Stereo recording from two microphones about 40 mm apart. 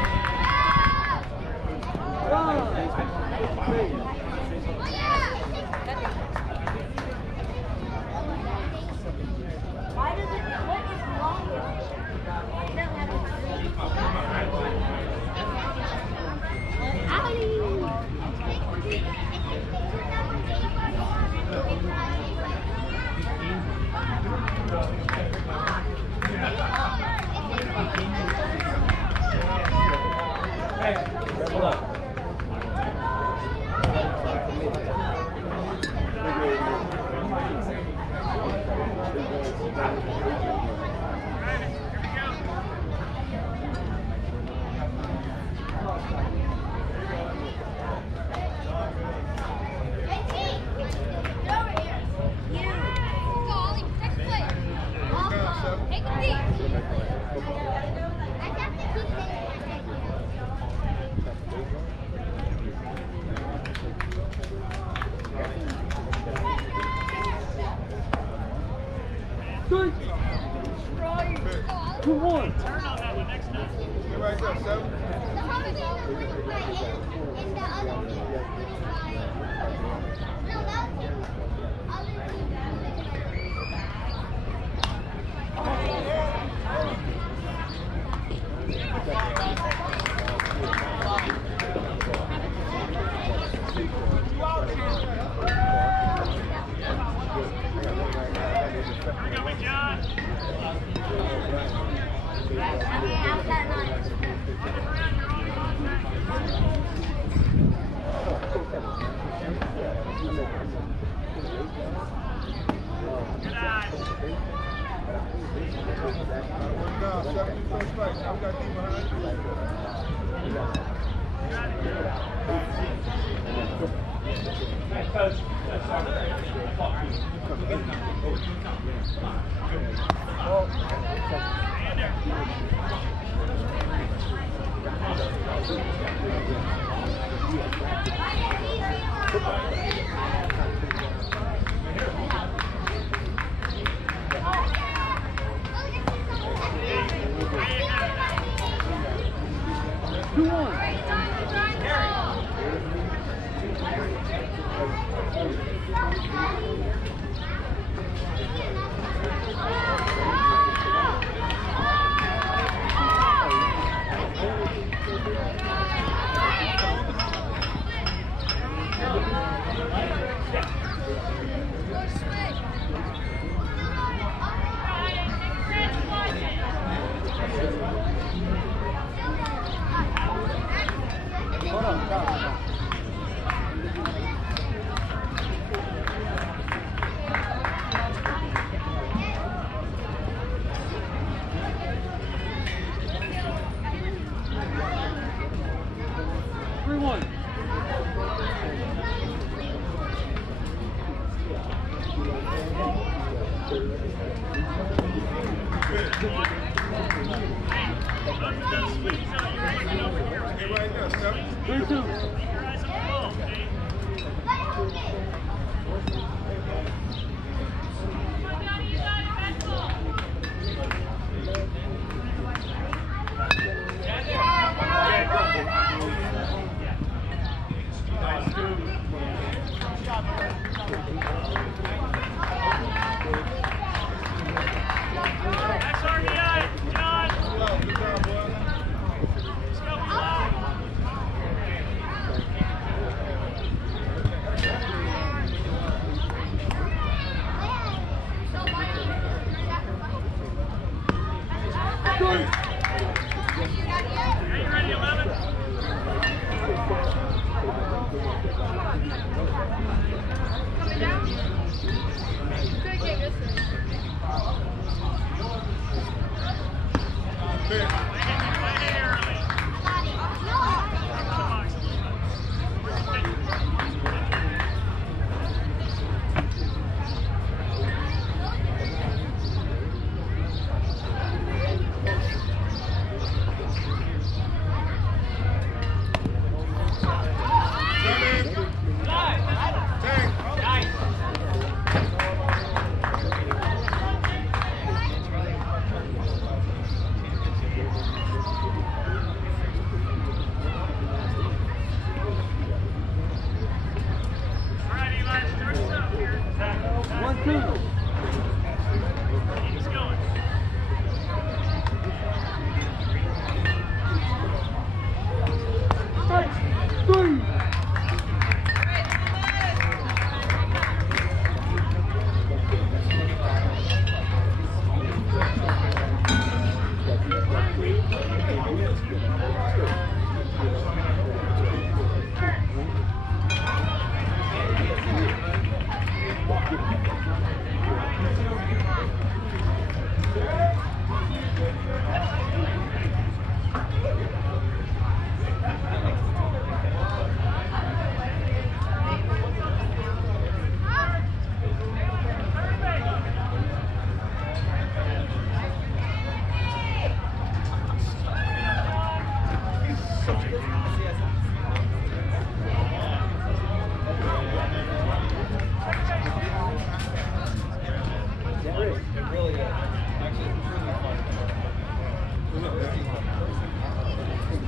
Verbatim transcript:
Two one. Turn on that one next time. Stay right there, seven. The whole thing was by eight, and the other team was by no, that team was other team. Bring it with John. Two one. three one. Three, two.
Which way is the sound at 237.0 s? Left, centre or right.
Centre.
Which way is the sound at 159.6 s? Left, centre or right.
Right.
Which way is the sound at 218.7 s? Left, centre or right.
Right.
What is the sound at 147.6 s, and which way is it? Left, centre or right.
Run, right.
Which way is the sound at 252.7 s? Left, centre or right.
Right.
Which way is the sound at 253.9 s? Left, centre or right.
Centre.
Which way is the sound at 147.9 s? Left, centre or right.
Right.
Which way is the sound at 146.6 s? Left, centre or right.
Right.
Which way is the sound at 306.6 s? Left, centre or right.
Right.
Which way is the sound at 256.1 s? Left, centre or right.
Right.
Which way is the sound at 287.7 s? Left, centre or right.
Centre.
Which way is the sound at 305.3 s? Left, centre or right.
Right.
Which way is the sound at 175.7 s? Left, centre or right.
Right.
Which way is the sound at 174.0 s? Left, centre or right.
Right.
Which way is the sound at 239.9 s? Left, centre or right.
Right.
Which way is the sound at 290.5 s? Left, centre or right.
Right.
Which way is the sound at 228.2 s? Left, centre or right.
Right.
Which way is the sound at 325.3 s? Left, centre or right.
Right.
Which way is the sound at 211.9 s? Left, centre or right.
Right.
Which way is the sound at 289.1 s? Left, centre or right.
Right.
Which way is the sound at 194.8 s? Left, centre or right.
Right.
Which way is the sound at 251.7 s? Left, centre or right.
Right.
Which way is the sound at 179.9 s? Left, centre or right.
Right.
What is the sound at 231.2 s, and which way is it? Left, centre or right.
Run, right.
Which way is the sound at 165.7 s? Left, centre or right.
Right.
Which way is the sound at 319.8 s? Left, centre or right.
Right.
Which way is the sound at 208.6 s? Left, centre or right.
Right.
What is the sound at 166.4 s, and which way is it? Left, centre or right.
Run, centre.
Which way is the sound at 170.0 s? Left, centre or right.
Right.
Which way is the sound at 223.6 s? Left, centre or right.
Right.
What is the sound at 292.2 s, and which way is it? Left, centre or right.
Run, right.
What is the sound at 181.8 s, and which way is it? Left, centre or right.
Run, right.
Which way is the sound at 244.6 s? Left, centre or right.
Right.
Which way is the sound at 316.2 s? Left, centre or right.
Right.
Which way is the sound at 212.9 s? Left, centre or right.
Right.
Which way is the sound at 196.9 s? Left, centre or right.
Right.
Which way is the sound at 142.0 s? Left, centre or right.
Right.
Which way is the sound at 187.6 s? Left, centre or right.
Right.